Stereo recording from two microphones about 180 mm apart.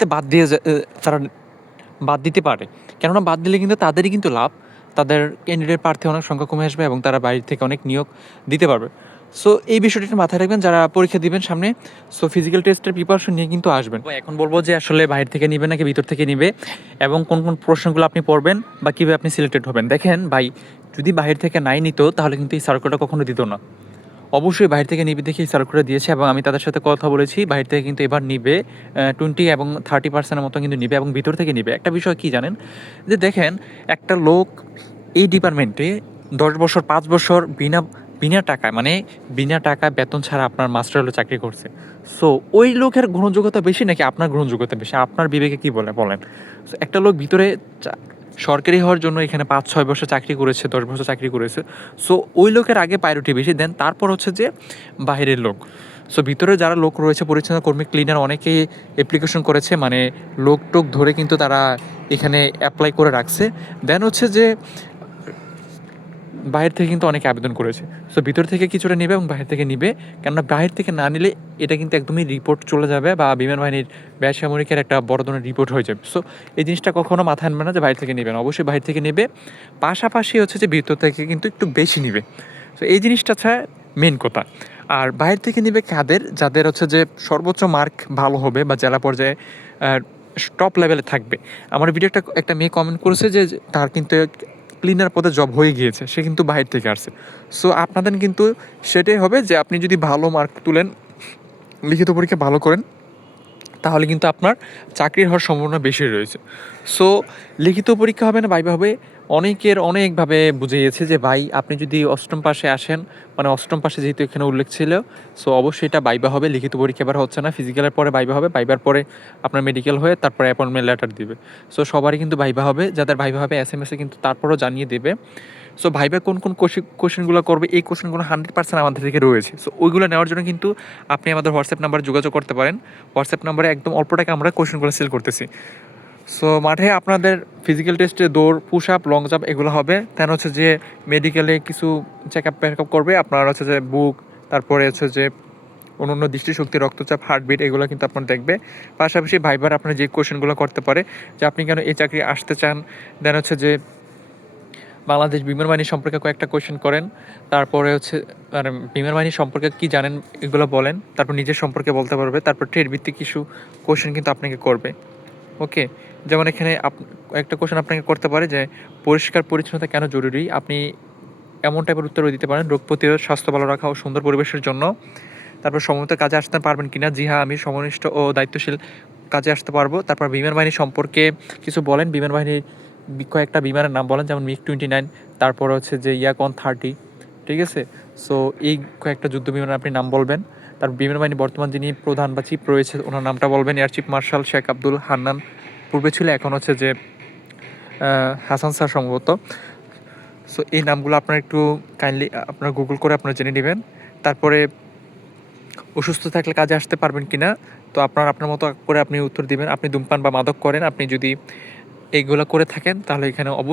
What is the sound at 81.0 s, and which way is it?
Speech, 15° left (ahead or behind).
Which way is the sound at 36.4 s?
10° left (ahead or behind).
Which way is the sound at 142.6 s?
10° left (ahead or behind).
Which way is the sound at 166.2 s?
15° left (ahead or behind).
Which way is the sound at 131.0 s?
5° right (ahead or behind).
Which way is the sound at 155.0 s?
5° left (ahead or behind).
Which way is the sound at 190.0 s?
15° right (ahead or behind).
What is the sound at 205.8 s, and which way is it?
Speech, 15° left (ahead or behind).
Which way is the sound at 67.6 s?
5° right (ahead or behind).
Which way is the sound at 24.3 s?
Centre (ahead or behind).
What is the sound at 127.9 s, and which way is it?
Speech, 20° left (ahead or behind).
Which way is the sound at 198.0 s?
15° left (ahead or behind).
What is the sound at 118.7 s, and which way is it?
Speech, 10° left (ahead or behind).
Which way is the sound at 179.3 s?
15° left (ahead or behind).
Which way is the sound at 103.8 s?
15° left (ahead or behind).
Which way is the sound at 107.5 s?
5° right (ahead or behind).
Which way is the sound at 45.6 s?
15° right (ahead or behind).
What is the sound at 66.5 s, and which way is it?
Speech, centre (ahead or behind).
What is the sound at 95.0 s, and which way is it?
A man's voice, 15° left (ahead or behind).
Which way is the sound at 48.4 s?
Centre (ahead or behind).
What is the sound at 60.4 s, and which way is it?
Speech, 20° left (ahead or behind).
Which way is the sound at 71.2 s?
10° left (ahead or behind).